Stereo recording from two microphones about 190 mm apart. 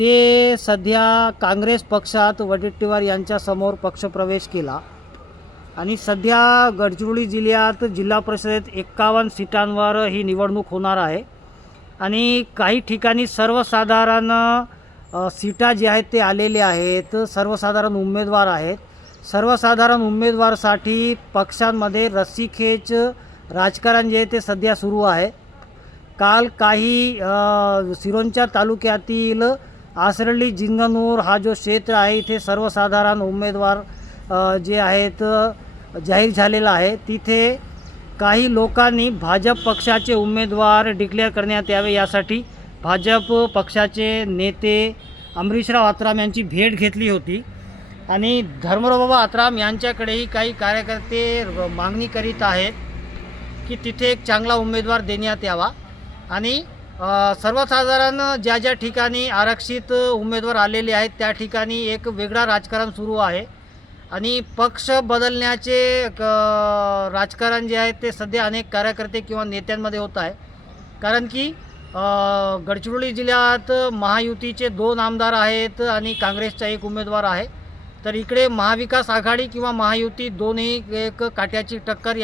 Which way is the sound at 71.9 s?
5° left (ahead or behind).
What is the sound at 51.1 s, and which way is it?
Speech, 15° right (ahead or behind).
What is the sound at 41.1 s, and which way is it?
Speech, 5° left (ahead or behind).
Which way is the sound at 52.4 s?
5° left (ahead or behind).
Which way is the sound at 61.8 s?
5° left (ahead or behind).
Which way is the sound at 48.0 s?
40° right (ahead or behind).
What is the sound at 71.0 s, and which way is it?
A woman's voice, 5° left (ahead or behind).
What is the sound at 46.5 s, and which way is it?
Speech, 45° right (ahead or behind).